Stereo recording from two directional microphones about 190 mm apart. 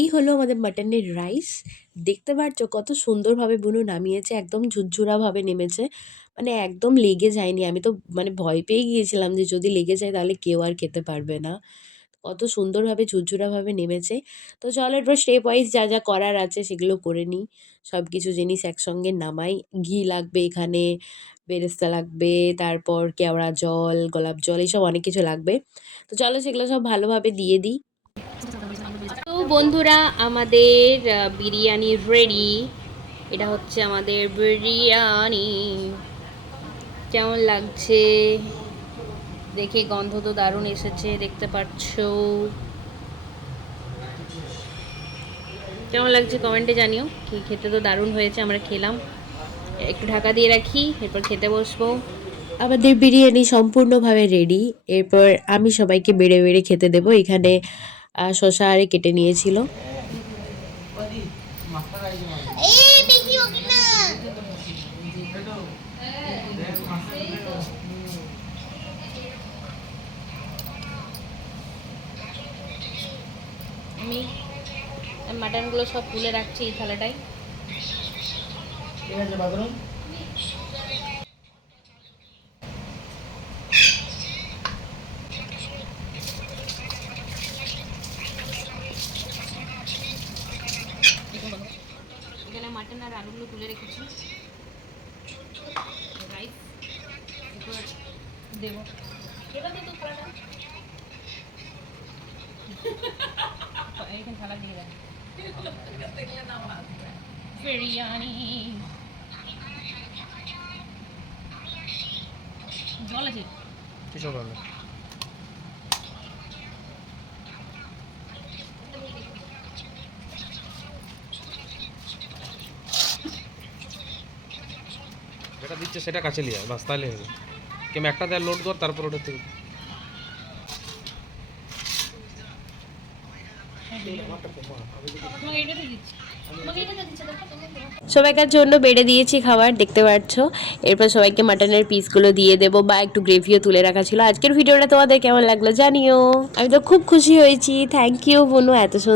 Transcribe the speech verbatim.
এই হলো আমাদের মাটনের রাইস। দেখতে পাচ্ছ কত সুন্দরভাবে বুনু নামিয়েছে, একদম ঝুরঝুরাভাবে নেমেছে, মানে একদম লেগে যায়নি। আমি তো মানে ভয় পেয়ে গিয়েছিলাম যে যদি লেগে যায় তাহলে কেউ আর খেতে পারবে না। কত সুন্দরভাবে ঝুরঝুরাভাবে নেমেছে। তো চলো এরপর স্টেপ ওয়াইজ যা যা করার আছে সেগুলো করে নিই। সব কিছু জিনিস একসঙ্গে নামাই। ঘি লাগবে, এখানে বেরেস্তা লাগবে, তারপর কেওড়া জল, গোলাপ জল, এইসব অনেক কিছু লাগবে। তো চলো সেগুলো সব ভালোভাবে দিয়ে দিই। তো বন্ধুরা আমাদের বিরিয়ানি রেডি। এটা হচ্ছে আমাদের বিরিয়ানি। কেমন লাগছে দেখে? গন্ধ তো দারুণ এসেছে, দেখতে পাচ্ছ। কেমন লাগছে কমেন্টে জানিও। খেতে তো দারুণ হয়েছে, আমরা খেলাম। একটু ঢাকা দিয়ে রাখি, এরপর খেতে বসবো। আমাদের বিরিয়ানি সম্পূর্ণভাবে রেডি। এরপর আমি সবাইকে বেড়ে বেড়ে খেতে দেবো। এখানে শসা আরে কেটে নিয়েছিল। আমি মাটনগুলো সব তুলে রাখছি এই থালাটায়। ঠিক আছে বাবু। এখানে মাটন আর আলুগুলো তুলে রেখেছি। রাইস দেব। এটা তো তো থালাটা এখানে থালা দিয়ে দেন। বিরিয়ানি জল আছে কিছু বলো। যেটা দিচ্ছে সেটা কাছে নিয়ে বাস, তাহলে হবে। কেমন একটা দেয় লোড কর, তারপর ওটা থেকে সবাইকার জন্য বেড়ে দিয়েছি খাবার, দেখতে পাচ্ছ। এরপর সবাইকে মাটনের পিসগুলো দিয়ে দেবো, বা একটু গ্রেভিও তুলে রাখা ছিল। আজকের ভিডিওটা তোমাদের কেমন লাগলো জানিও। আমি তো খুব খুশি হয়েছি। থ্যাংক ইউ বোনু, এত সুন্দর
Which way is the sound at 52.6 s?
40° left (ahead or behind).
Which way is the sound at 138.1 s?
30° left (ahead or behind).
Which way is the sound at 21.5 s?
35° left (ahead or behind).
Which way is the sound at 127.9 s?
5° left (ahead or behind).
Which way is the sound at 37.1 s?
25° right (ahead or behind).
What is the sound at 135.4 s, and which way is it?
A woman's voice, 30° right (ahead or behind).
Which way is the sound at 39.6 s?
20° right (ahead or behind).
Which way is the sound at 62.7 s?
10° left (ahead or behind).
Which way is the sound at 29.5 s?
30° right (ahead or behind).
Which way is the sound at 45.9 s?
30° right (ahead or behind).